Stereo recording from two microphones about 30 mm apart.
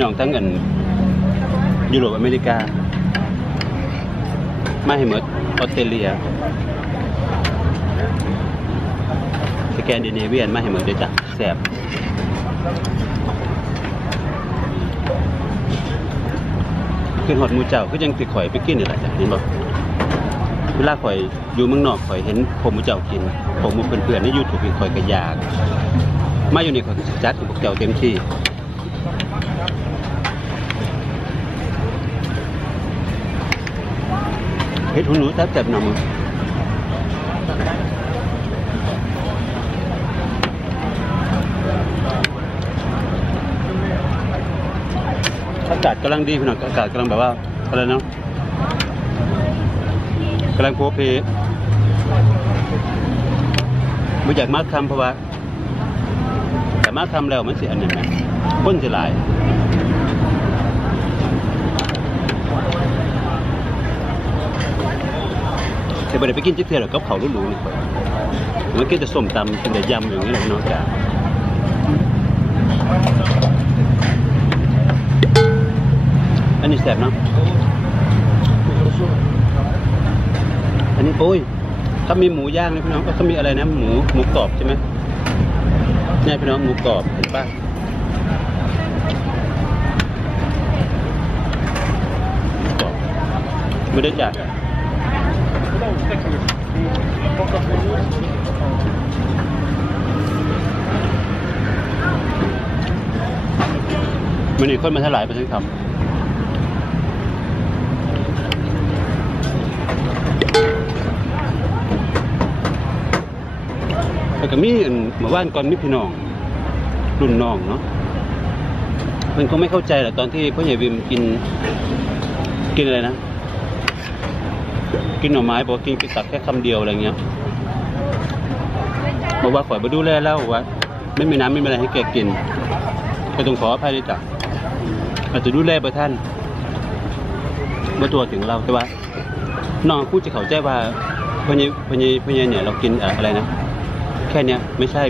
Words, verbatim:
น้องทั้งกันยุโรปอเมริกามาให้หมดออสเตรเลียสแกนดิเนเวียนมาให้หมดเลยจ้ะแซ่บขึ้นหอดมูเจ้าก็ยังติดข่อยไปกินนี่แหละจ้ะเห็นบ่เวลาข่อยอยู่เมืองนอกข่อยเห็นผมมูเจ้ากินผมมูเพื่อนๆในยูทูบข่อยก็อยากมาอยู่ในข่อยก็จัดพวกเจ้าเต็มที่เฮ็ดหุ่นหนูแซ่บๆหน่อยมึงอากาศกำลังดีพี่น้องอากาศกำลังแบบว่าอะไรเนาะกำลังโพเพไม่อยากมาทำเพราะว่าแต่มาทำแล้วมันเสียอันหนึ่งนะพ้นเสียหลายแต่ไม่ได้ไปกินจิ๊กเทียหรอกกับเขาหรูๆนี่เมื่อกี้จะส้มตำเป็นแต่ยำอย่างนี้เลยน้องจ๋าอันนี้แซ่บเนาะอันนี้โอ้ยถ้ามีหมูย่างนะพี่น้องก็ต้องมีอะไรนะหมูหมูกรอบใช่ไหมนี่พี่น้องหมูกรอบเห็นป่ะไม่ได้จัดมันนี่คนมาเท่าไหร่ไปซื้อคำแต่ก็มีเมื่อวานก่อนมีพี่น้องรุ่นน้องเนาะมันคงไม่เข้าใจแหละตอนที่พ่อใหญ่วิมกินกินอะไรนะกินหน่อไม้บอกกินกินตักแค่คำเดียวอะไรเงี้ยบอกว่าข่อยมาดูแลแล้วว่าไม่มีน้ำไม่มีอะไรให้แกกินก็ต้องขออภัยด้วยจ้ะอาจจะดูแลไปท่านมาตัวถึงเราแต่ว่าน้องพูดจะเข้าใจว่าพญพญพญเนี่ยเรากินอะไรนะแค่เนี้ยไม่ใช่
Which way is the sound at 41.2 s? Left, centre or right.
Right.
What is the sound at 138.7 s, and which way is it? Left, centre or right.
Speech, centre.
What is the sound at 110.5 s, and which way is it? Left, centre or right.
Music, centre.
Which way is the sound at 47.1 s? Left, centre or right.
Centre.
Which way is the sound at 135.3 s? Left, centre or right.
Centre.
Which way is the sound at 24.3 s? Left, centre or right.
Centre.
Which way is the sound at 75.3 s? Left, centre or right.
Centre.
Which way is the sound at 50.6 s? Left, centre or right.
Centre.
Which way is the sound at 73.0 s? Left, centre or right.
Left.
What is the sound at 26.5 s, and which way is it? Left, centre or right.
Speech, centre.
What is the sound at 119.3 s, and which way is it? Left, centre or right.
Speech, centre.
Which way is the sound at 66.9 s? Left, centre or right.
Centre.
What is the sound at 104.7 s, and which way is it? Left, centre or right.
Speech, centre.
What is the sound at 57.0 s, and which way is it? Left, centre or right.
Speech, centre.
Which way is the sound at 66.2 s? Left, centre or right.
Centre.